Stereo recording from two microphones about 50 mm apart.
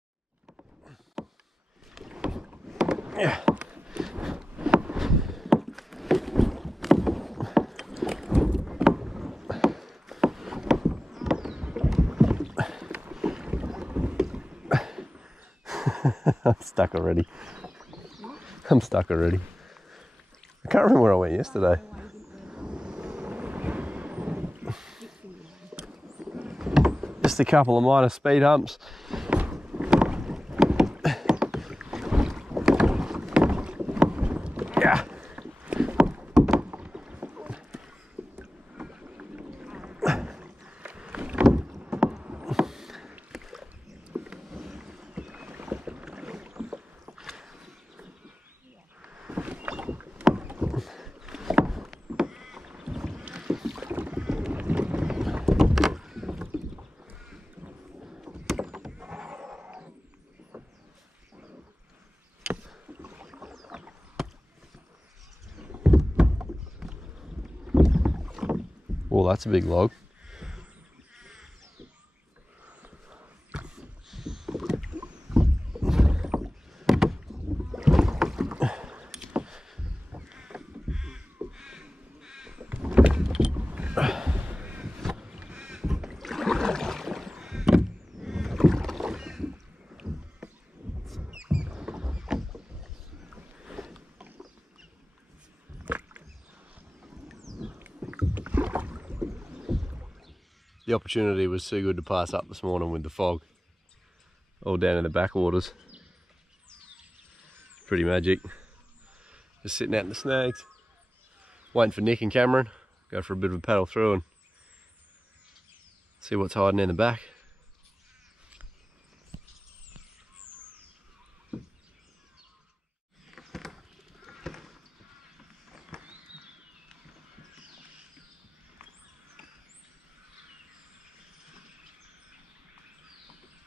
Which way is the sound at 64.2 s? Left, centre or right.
Centre.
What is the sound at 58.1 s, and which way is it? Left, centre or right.
Door, centre.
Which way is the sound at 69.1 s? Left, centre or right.
Centre.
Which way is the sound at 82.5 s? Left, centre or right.
Right.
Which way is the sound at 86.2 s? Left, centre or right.
Centre.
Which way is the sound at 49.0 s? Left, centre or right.
Right.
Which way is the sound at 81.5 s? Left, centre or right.
Centre.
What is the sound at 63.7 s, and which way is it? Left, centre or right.
Rowboat, centre.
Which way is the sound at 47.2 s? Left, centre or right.
Centre.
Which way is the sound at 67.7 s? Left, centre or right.
Centre.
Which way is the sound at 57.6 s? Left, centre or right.
Right.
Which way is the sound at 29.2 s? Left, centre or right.
Right.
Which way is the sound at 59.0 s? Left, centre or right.
Centre.